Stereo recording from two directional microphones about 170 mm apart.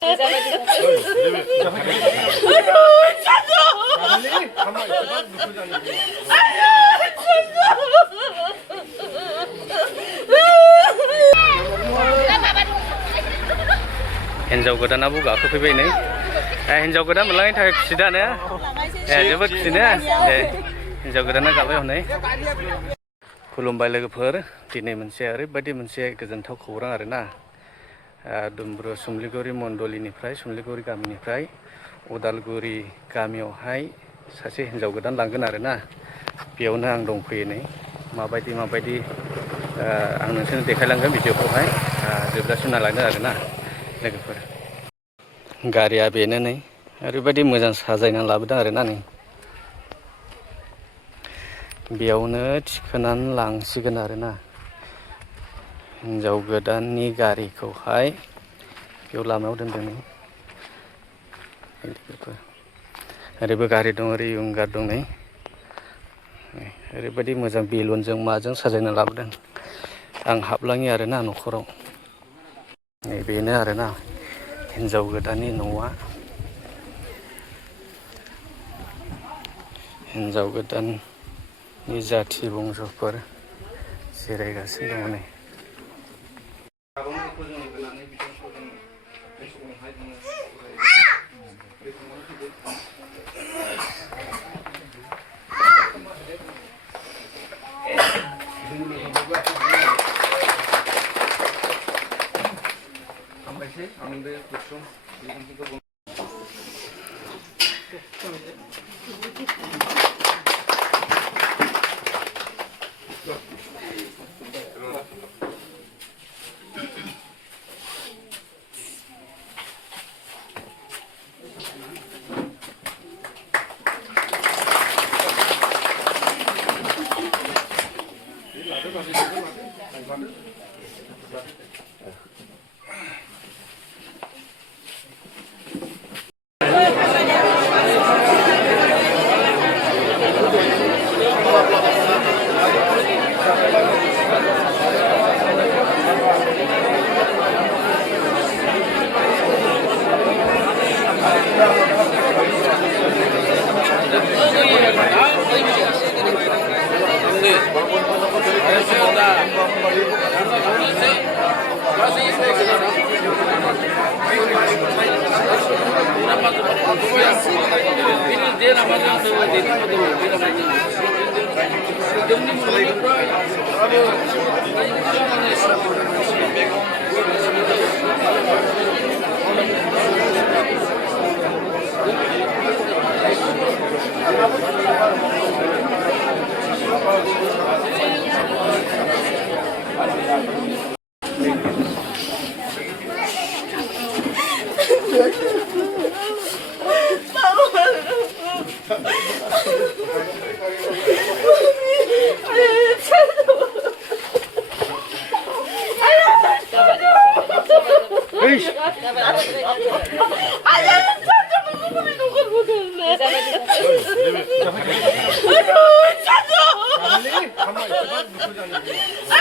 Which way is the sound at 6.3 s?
20° right (ahead or behind).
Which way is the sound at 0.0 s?
50° right (ahead or behind).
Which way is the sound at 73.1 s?
15° right (ahead or behind).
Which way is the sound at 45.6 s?
15° right (ahead or behind).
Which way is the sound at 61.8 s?
15° left (ahead or behind).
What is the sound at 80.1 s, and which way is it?
Speech, 10° right (ahead or behind).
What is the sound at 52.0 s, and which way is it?
A man's voice, 15° right (ahead or behind).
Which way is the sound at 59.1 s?
5° left (ahead or behind).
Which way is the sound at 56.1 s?
15° right (ahead or behind).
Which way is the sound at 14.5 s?
5° right (ahead or behind).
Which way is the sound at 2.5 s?
20° right (ahead or behind).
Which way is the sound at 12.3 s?
65° right (ahead or behind).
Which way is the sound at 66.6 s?
10° right (ahead or behind).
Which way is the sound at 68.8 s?
Centre (ahead or behind).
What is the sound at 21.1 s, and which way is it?
Speech, 10° right (ahead or behind).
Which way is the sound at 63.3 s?
Centre (ahead or behind).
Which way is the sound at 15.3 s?
10° right (ahead or behind).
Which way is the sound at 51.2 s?
15° right (ahead or behind).